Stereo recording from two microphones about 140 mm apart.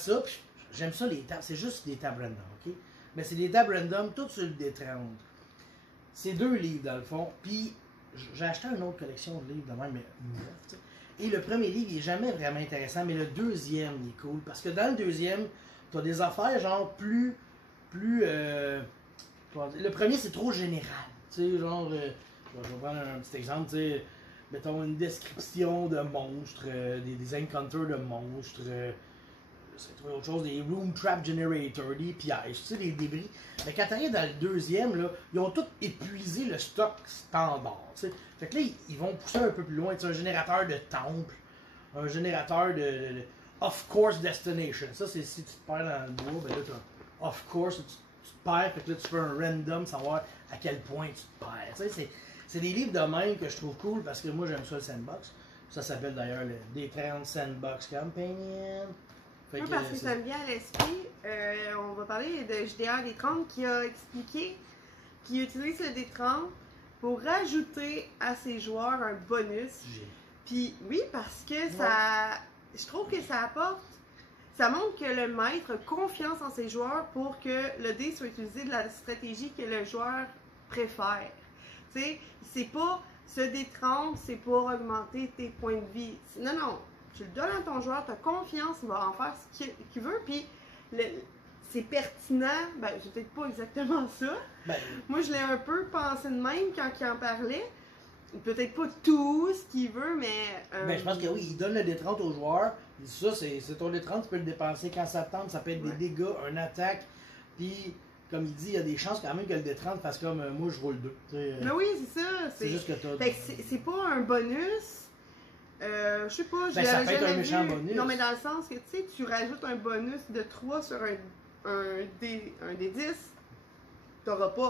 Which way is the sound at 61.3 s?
15° left (ahead or behind).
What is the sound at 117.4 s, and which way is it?
Speech, 15° right (ahead or behind).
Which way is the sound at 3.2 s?
20° right (ahead or behind).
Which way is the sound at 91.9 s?
20° left (ahead or behind).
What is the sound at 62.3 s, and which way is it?
A woman's voice, 20° left (ahead or behind).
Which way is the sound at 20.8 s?
20° right (ahead or behind).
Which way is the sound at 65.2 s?
20° left (ahead or behind).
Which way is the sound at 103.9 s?
20° right (ahead or behind).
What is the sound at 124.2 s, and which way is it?
A woman's voice, 20° left (ahead or behind).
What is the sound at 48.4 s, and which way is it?
Speech, 20° right (ahead or behind).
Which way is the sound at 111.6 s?
15° left (ahead or behind).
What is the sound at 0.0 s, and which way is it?
Speech, 20° right (ahead or behind).